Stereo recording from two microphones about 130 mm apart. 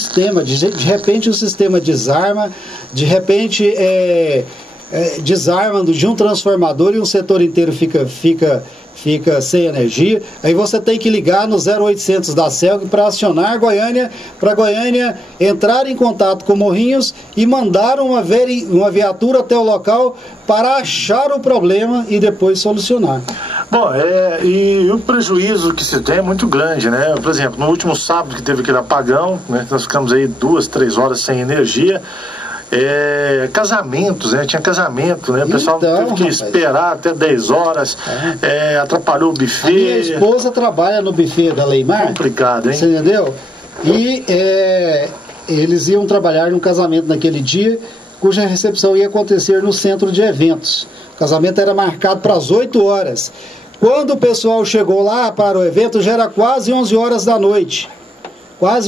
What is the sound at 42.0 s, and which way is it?
Speech, 10° right (ahead or behind).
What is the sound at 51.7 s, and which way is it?
A man's voice, 15° left (ahead or behind).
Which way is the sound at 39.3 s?
35° right (ahead or behind).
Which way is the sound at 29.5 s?
35° right (ahead or behind).